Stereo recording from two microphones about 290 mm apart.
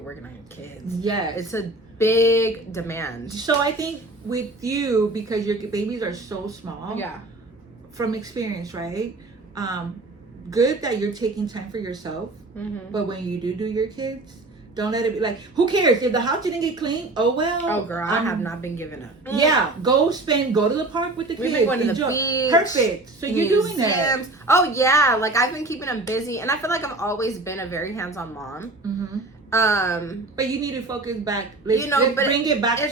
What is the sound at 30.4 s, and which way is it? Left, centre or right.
A woman's voice, centre.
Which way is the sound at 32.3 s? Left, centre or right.
Centre.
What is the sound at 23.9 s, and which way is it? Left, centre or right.
A woman's voice, centre.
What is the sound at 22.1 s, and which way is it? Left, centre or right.
A woman's voice, centre.